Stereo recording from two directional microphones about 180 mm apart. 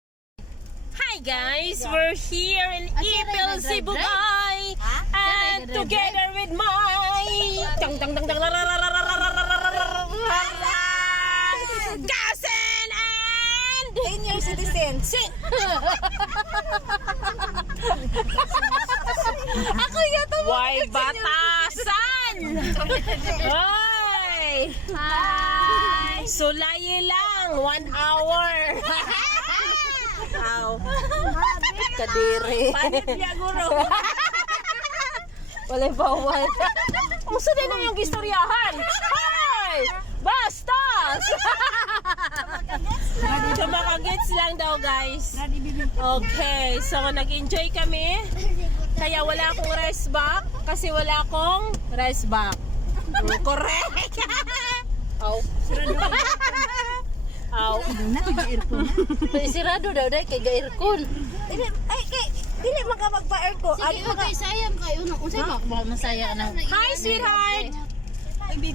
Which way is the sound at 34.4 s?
10° left (ahead or behind).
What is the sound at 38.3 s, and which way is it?
Speech, 10° left (ahead or behind).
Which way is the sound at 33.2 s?
40° right (ahead or behind).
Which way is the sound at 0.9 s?
Centre (ahead or behind).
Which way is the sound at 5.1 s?
5° left (ahead or behind).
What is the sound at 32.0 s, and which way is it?
Speech, 10° left (ahead or behind).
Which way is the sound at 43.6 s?
15° right (ahead or behind).